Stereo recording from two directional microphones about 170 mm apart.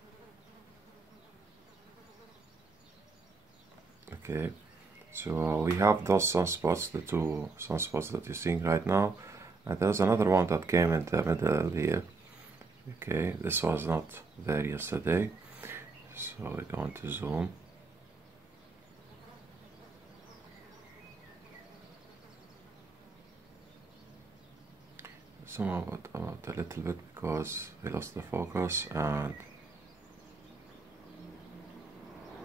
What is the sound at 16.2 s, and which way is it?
Speech, 15° right (ahead or behind).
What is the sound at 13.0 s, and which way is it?
Speech, 15° right (ahead or behind).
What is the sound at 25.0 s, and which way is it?
Speech, 15° right (ahead or behind).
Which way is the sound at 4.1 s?
15° right (ahead or behind).